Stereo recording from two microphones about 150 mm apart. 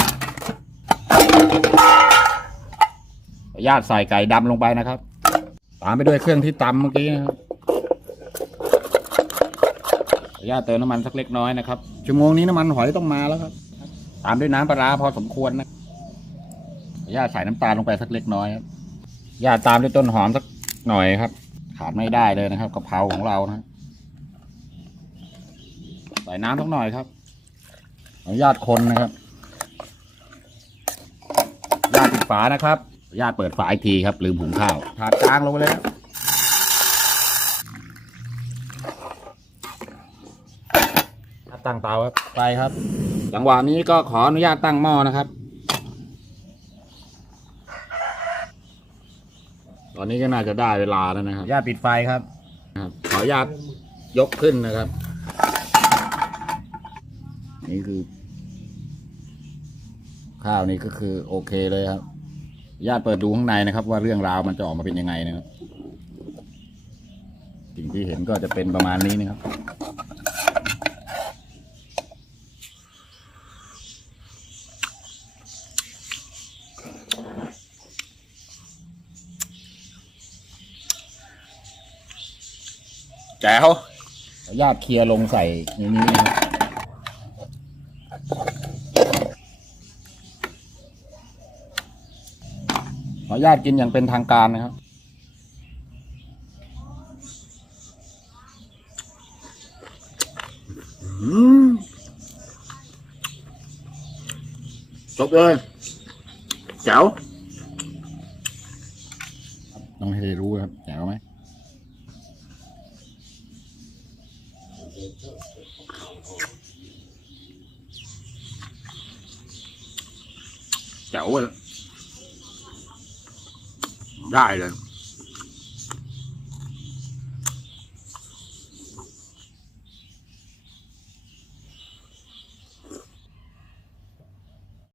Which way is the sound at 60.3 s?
25° right (ahead or behind).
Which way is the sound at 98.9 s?
Centre (ahead or behind).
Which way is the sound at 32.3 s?
15° right (ahead or behind).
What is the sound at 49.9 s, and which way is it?
Speech, 5° right (ahead or behind).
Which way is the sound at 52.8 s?
Centre (ahead or behind).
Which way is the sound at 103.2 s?
5° left (ahead or behind).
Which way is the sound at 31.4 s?
20° right (ahead or behind).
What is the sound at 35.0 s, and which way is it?
Speech, 10° left (ahead or behind).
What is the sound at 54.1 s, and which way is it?
Dishes, centre (ahead or behind).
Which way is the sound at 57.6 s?
15° right (ahead or behind).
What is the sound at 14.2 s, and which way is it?
A man's voice, 5° left (ahead or behind).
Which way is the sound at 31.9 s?
Centre (ahead or behind).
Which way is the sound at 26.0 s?
Centre (ahead or behind).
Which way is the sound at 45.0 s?
30° right (ahead or behind).